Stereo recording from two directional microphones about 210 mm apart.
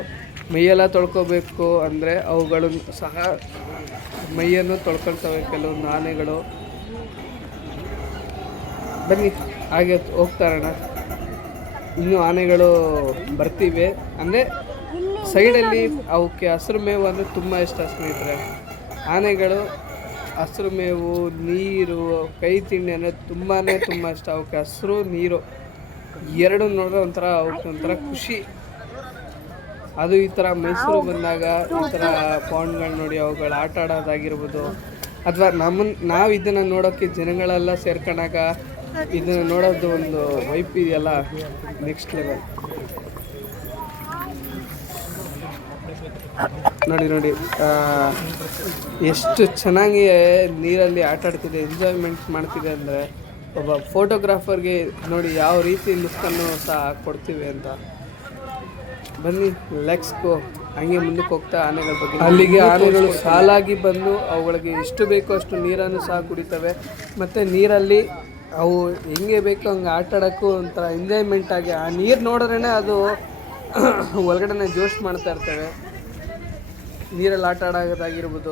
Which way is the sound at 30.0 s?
35° left (ahead or behind).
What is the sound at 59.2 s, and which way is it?
A man's voice, 30° left (ahead or behind).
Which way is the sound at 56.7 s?
30° left (ahead or behind).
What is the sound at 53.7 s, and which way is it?
Speech, 30° left (ahead or behind).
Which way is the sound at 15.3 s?
40° left (ahead or behind).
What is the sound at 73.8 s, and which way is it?
A man's voice, 25° left (ahead or behind).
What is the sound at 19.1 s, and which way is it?
Speech, 35° left (ahead or behind).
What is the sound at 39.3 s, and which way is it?
Speech, 35° left (ahead or behind).